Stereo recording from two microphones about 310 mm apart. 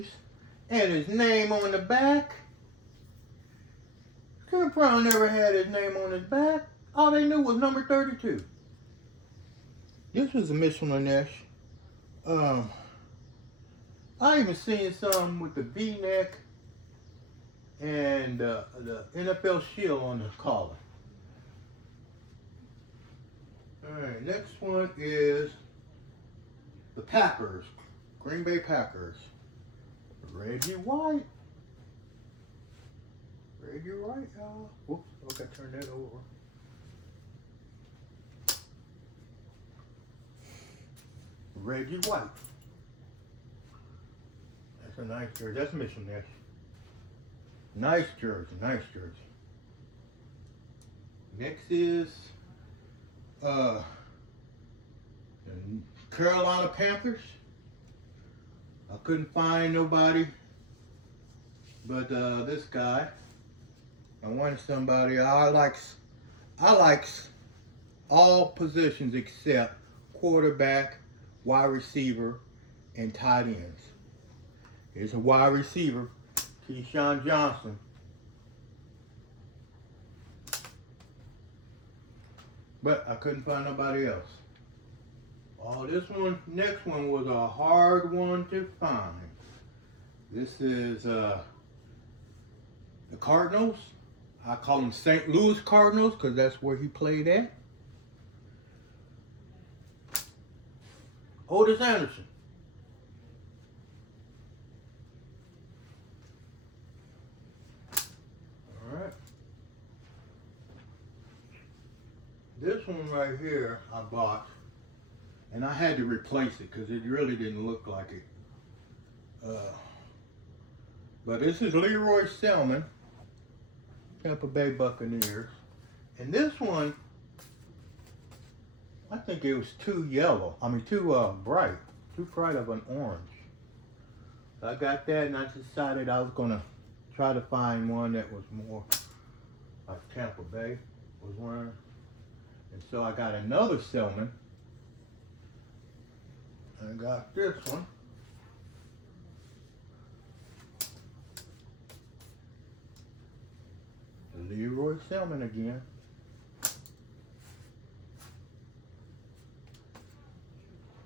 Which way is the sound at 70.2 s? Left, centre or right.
Right.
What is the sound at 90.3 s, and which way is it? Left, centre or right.
Speech, right.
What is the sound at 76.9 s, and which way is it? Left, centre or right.
A man's voice, centre.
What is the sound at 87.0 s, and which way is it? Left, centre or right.
Speech, right.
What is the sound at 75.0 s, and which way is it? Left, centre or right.
Speech, right.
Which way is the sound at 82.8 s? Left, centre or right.
Right.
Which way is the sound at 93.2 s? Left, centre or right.
Right.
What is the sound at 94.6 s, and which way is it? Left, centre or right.
Speech, right.